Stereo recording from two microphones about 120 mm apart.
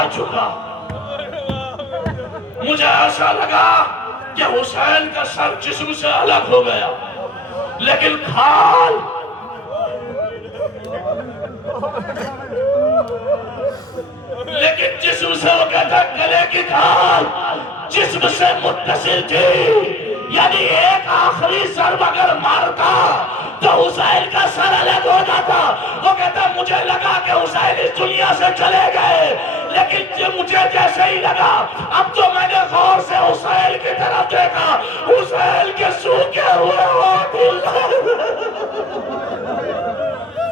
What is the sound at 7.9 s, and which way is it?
Speech, 15° left (ahead or behind).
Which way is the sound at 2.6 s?
15° left (ahead or behind).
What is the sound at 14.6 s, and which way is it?
Speech, 15° left (ahead or behind).